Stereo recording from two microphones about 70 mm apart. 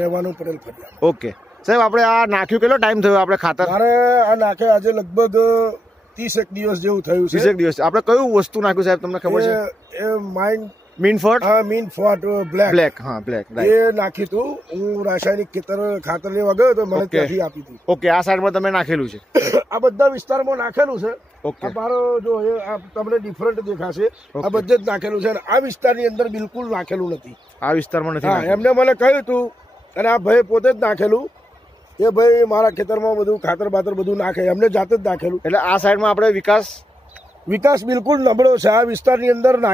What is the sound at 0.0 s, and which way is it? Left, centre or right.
Speech, right.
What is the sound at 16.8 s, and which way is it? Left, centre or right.
Speech, right.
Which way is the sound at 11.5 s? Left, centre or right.
Right.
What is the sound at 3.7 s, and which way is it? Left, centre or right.
Speech, right.